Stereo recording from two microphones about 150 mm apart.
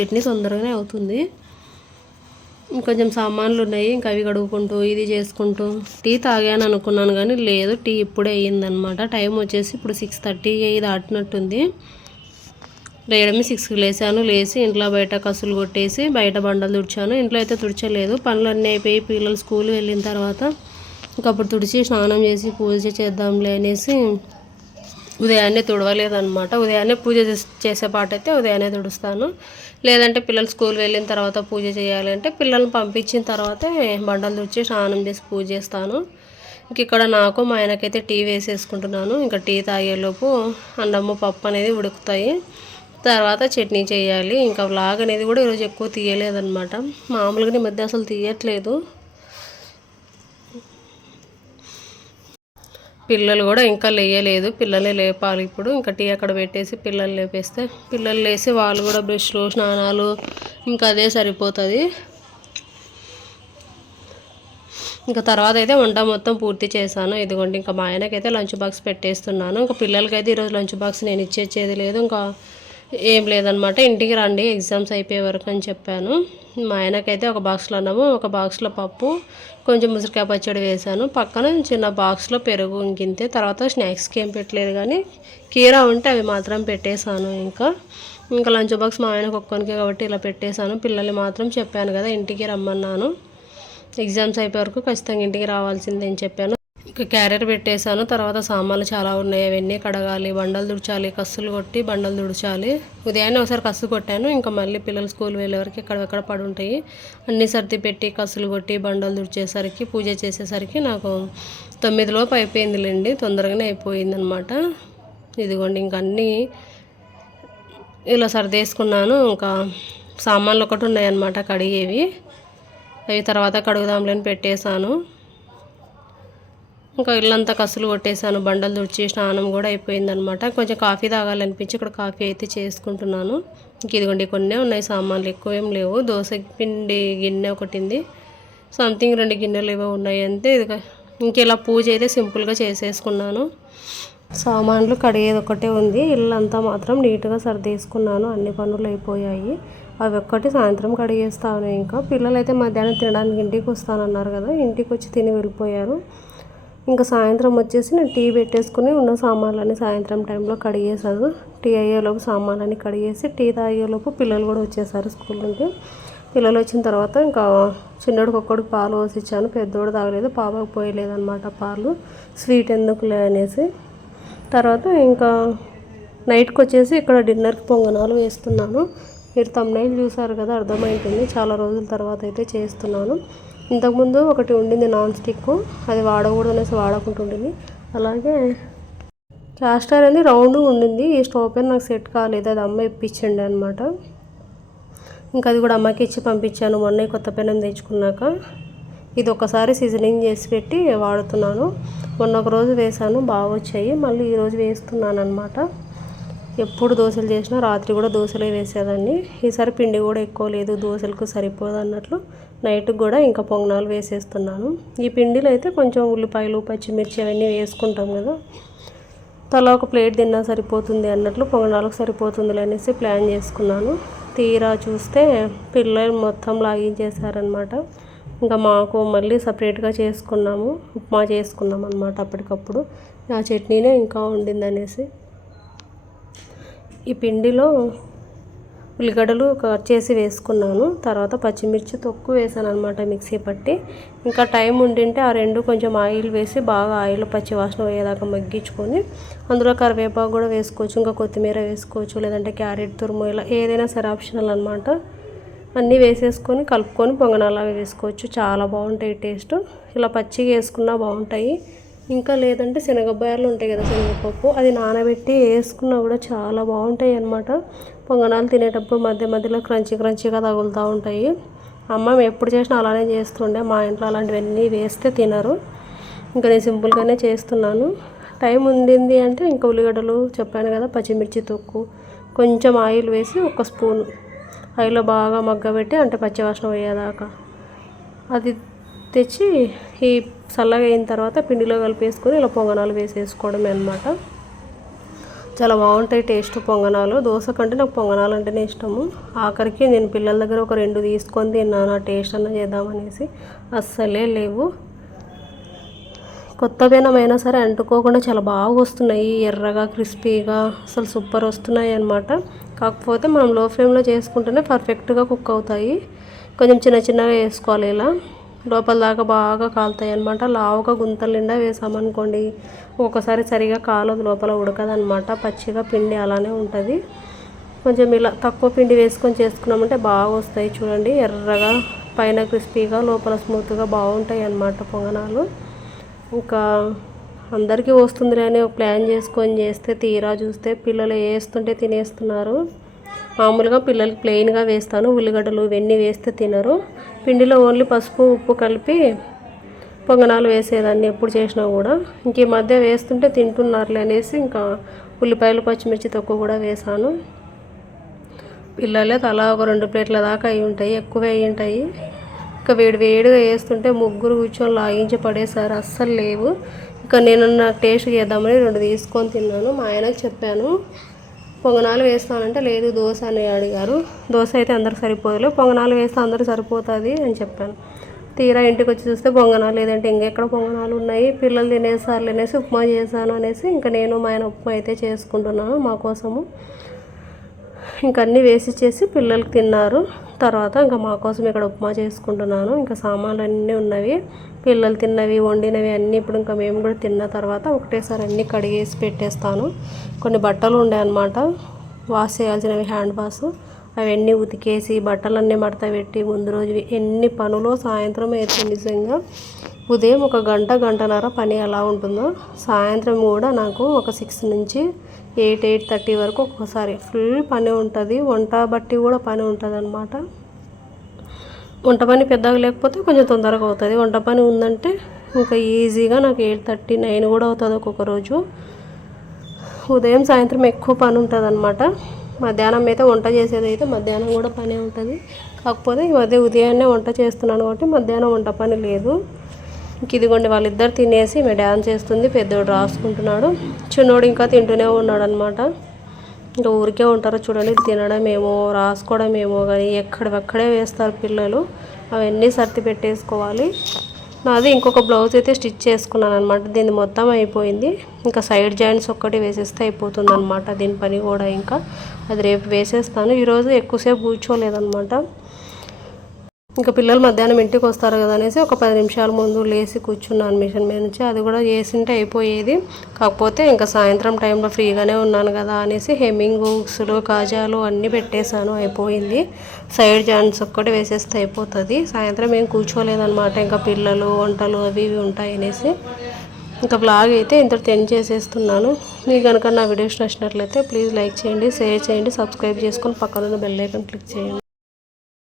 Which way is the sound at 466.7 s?
20° left (ahead or behind).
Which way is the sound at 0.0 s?
10° left (ahead or behind).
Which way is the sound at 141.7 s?
15° left (ahead or behind).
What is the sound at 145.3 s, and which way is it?
A woman's voice, 10° right (ahead or behind).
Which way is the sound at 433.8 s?
25° left (ahead or behind).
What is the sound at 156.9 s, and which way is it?
A woman's voice, 20° left (ahead or behind).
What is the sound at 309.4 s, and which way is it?
A woman's voice, centre (ahead or behind).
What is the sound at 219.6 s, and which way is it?
A woman's voice, 5° left (ahead or behind).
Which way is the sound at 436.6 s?
5° right (ahead or behind).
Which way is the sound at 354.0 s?
5° left (ahead or behind).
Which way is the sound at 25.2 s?
15° left (ahead or behind).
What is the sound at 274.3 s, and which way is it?
A woman's voice, 45° left (ahead or behind).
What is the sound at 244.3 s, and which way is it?
A woman's voice, centre (ahead or behind).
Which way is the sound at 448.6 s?
10° left (ahead or behind).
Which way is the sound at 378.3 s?
15° left (ahead or behind).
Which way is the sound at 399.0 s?
5° right (ahead or behind).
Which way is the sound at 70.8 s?
20° left (ahead or behind).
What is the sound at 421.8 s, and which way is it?
A woman's voice, 5° left (ahead or behind).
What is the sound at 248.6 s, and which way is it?
A woman's voice, 5° right (ahead or behind).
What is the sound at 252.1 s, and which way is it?
A woman's voice, 5° right (ahead or behind).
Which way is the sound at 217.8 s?
5° left (ahead or behind).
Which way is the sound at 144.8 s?
15° left (ahead or behind).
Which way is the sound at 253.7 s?
Centre (ahead or behind).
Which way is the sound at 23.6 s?
20° left (ahead or behind).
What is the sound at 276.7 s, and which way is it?
A woman's voice, centre (ahead or behind).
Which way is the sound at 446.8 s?
5° left (ahead or behind).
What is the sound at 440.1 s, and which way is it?
A woman's voice, 5° left (ahead or behind).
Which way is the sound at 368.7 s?
15° left (ahead or behind).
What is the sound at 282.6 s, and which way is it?
A woman's voice, centre (ahead or behind).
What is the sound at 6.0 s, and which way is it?
A woman's voice, 10° left (ahead or behind).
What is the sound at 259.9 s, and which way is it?
A woman's voice, centre (ahead or behind).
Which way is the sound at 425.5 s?
10° left (ahead or behind).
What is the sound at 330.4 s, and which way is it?
A woman's voice, 5° left (ahead or behind).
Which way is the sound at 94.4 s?
15° left (ahead or behind).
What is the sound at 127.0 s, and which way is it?
A woman's voice, 15° left (ahead or behind).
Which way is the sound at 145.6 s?
5° left (ahead or behind).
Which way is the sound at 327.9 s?
10° left (ahead or behind).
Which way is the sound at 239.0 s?
5° left (ahead or behind).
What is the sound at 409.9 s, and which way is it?
A woman's voice, 15° left (ahead or behind).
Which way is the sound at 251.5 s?
15° right (ahead or behind).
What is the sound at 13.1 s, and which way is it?
A woman's voice, 5° left (ahead or behind).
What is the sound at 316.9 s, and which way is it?
A woman's voice, centre (ahead or behind).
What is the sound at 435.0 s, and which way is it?
A woman's voice, 10° left (ahead or behind).